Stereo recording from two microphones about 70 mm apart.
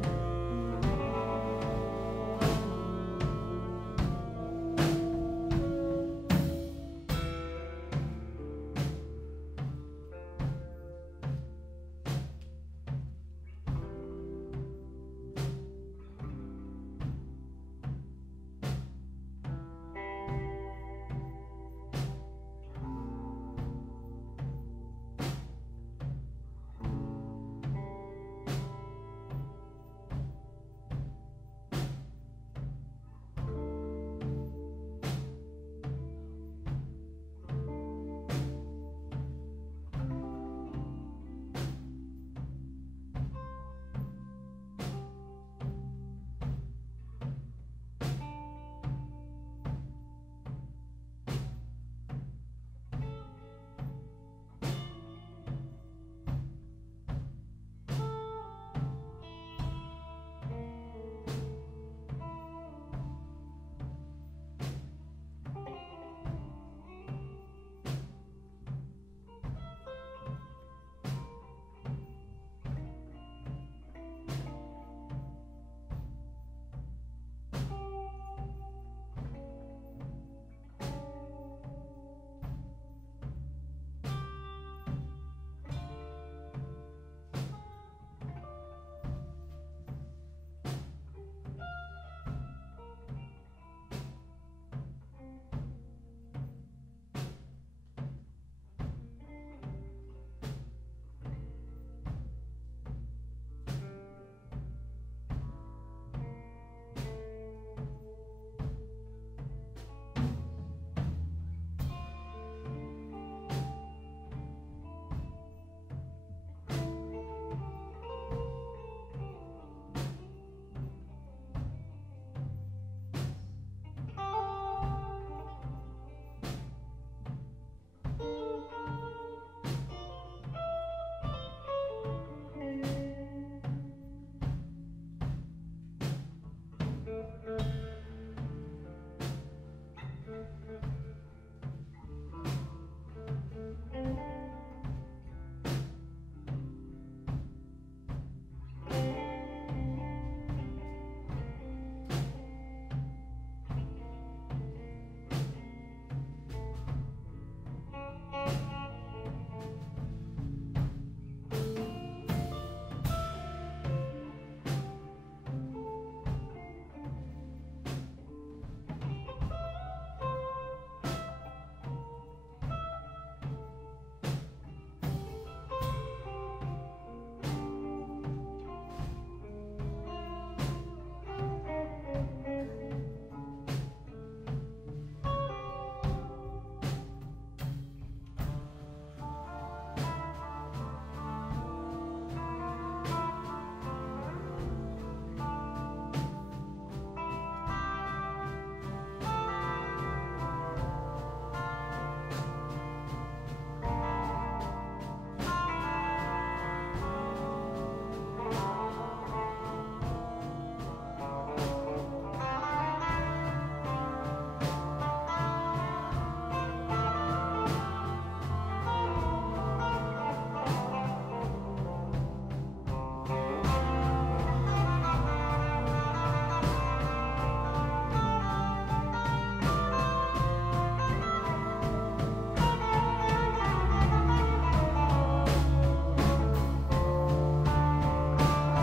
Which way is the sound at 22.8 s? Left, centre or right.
Centre.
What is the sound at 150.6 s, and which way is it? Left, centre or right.
Music, left.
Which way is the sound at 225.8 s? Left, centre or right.
Centre.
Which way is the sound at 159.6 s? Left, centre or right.
Centre.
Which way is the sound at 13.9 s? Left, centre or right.
Left.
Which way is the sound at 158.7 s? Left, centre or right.
Left.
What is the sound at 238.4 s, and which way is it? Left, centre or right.
Music, centre.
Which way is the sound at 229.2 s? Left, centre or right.
Centre.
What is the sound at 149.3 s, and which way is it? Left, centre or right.
Music, centre.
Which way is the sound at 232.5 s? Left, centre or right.
Centre.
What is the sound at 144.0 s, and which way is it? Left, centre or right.
Music, centre.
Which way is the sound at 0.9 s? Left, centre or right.
Centre.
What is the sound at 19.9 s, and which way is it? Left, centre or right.
Music, left.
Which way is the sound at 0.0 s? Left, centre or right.
Centre.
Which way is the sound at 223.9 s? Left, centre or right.
Centre.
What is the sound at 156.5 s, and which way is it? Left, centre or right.
Music, centre.